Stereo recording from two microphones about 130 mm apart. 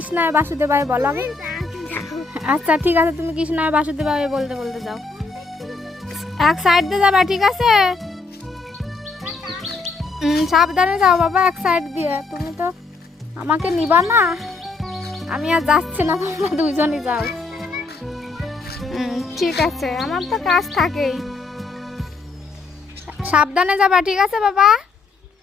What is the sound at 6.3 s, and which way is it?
Speech, centre (ahead or behind).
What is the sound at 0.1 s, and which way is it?
Speech, 15° right (ahead or behind).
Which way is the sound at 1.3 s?
Centre (ahead or behind).